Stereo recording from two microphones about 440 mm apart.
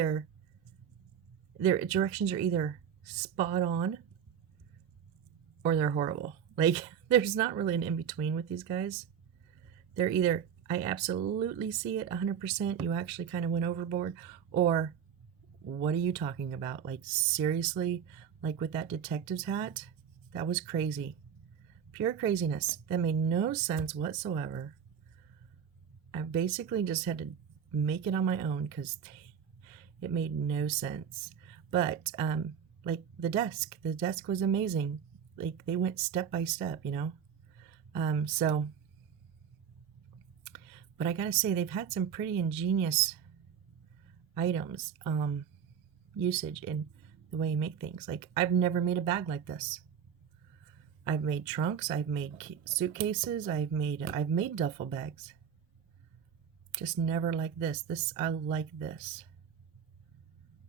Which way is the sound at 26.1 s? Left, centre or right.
Centre.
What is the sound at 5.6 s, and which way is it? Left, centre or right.
Speech, centre.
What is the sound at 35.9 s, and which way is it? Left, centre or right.
Speech, centre.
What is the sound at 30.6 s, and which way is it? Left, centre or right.
Speech, centre.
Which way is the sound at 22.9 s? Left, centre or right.
Centre.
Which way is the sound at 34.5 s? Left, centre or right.
Right.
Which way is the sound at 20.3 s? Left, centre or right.
Centre.